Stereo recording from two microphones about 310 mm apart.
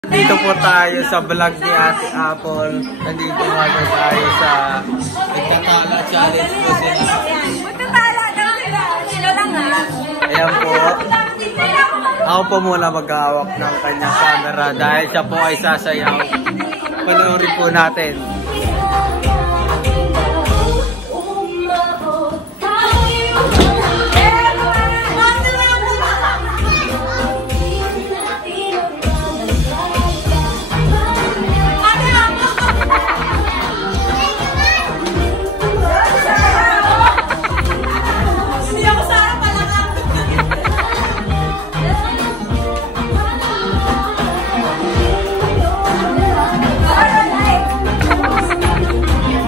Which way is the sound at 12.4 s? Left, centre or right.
Centre.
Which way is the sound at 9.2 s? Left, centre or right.
Centre.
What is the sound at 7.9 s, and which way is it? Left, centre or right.
Chatter, centre.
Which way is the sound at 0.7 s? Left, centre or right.
Centre.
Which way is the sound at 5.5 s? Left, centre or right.
Centre.